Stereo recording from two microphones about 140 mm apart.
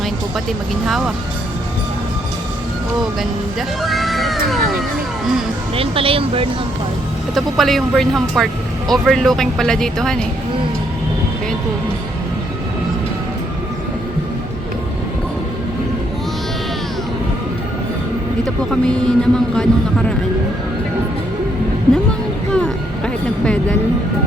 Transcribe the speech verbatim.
Ngayon po pati maginhawa. Oh, ganda. Mm. Meron pala yung Burnham Park. Ito po pala yung Burnham Park. Overlooking pala dito, han eh. Mm. Ayan po. Dito po kami namangka nung nakaraan. Namangka. Kahit nagpedal.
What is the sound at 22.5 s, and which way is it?
Vehicle, 5° left (ahead or behind).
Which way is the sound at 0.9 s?
Centre (ahead or behind).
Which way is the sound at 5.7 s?
40° right (ahead or behind).